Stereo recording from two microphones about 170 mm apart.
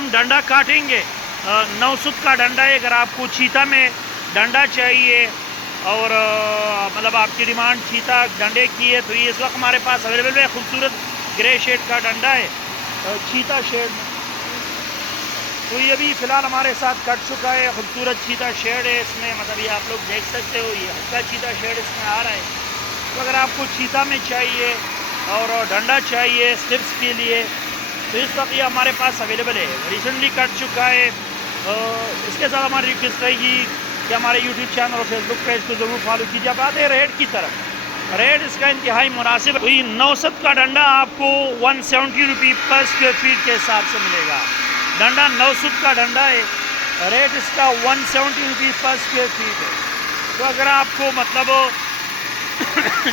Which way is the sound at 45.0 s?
10° right (ahead or behind).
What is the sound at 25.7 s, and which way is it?
Speech, 5° right (ahead or behind).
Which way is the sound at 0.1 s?
10° left (ahead or behind).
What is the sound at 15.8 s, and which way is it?
Speech, 15° right (ahead or behind).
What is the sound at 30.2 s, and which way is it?
Speech, centre (ahead or behind).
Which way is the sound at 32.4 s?
10° right (ahead or behind).